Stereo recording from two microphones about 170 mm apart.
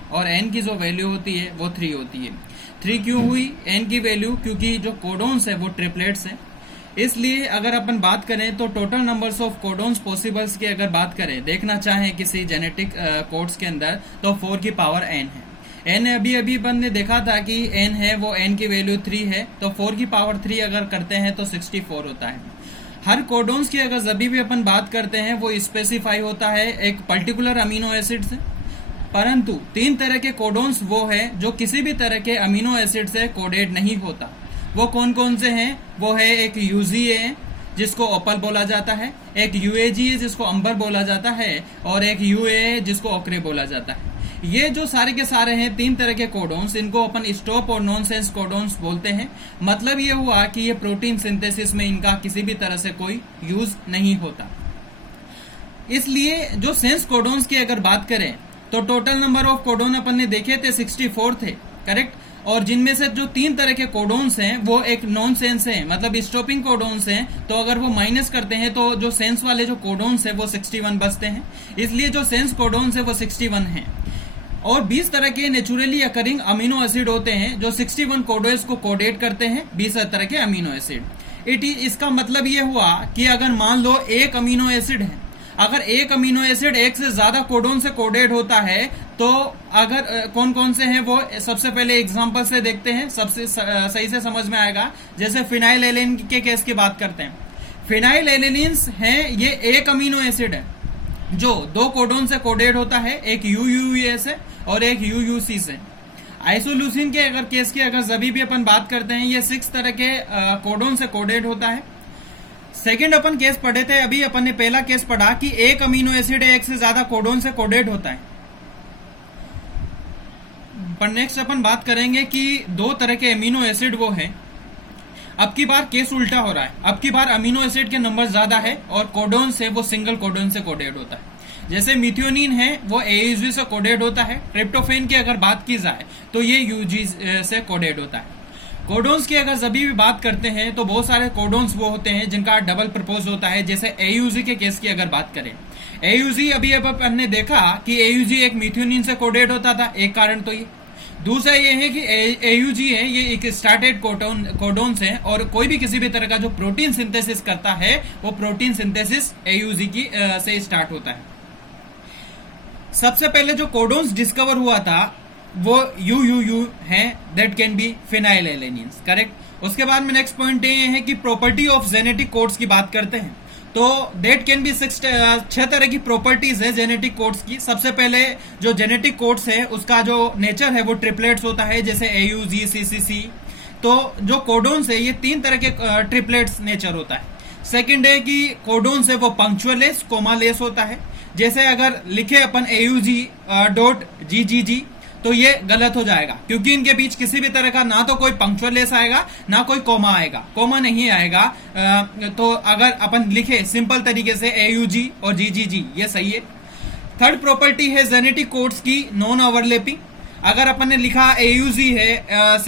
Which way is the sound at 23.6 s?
70° right (ahead or behind).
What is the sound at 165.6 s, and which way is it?
Speech, 70° right (ahead or behind).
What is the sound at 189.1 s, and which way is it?
Speech, 70° right (ahead or behind).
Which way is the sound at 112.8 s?
70° right (ahead or behind).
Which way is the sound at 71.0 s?
70° right (ahead or behind).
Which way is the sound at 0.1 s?
65° right (ahead or behind).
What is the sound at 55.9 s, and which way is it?
Speech, 75° right (ahead or behind).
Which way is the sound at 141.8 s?
80° right.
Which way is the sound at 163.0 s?
75° right (ahead or behind).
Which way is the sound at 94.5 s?
70° right (ahead or behind).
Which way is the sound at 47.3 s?
70° right (ahead or behind).